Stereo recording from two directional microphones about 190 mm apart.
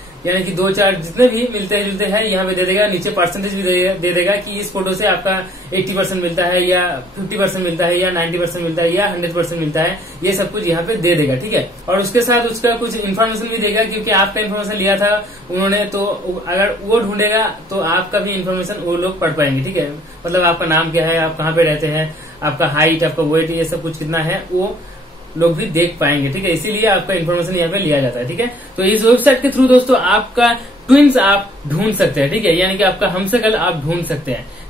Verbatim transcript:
यानी कि दो चार जितने भी मिलते हैं जुलते हैं यहाँ पे दे देगा। नीचे परसेंटेज भी दे देगा कि इस फोटो से आपका अस्सी परसेंट मिलता है या पचास परसेंट मिलता है या नब्बे परसेंट मिलता है या सौ परसेंट मिलता है, ये सब कुछ यहाँ पे दे देगा। ठीक है, और उसके साथ उसका कुछ इन्फॉर्मेशन भी देगा, क्योंकि आपका इन्फॉर्मेशन लिया था उन्होंने, तो अगर वो ढूंढेगा तो आपका भी इन्फॉर्मेशन वो लोग पढ़ पाएंगे। ठीक है, मतलब आपका नाम क्या है, आप कहाँ पे रहते हैं, आपका हाइट, आपका वेट, ये सब कुछ कितना है वो लोग भी देख पाएंगे। ठीक है, इसीलिए आपका इन्फॉर्मेशन यहाँ पे लिया जाता है। ठीक है, तो इस वेबसाइट के थ्रू दोस्तों आपका ट्विन्स आप ढूंढ सकते हैं। ठीक है, यानी कि आपका हमशक्ल आप ढूंढ सकते हैं।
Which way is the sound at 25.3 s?
15° right (ahead or behind).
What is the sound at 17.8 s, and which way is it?
A man's voice, 15° right (ahead or behind).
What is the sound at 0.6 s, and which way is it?
Speech, 15° right (ahead or behind).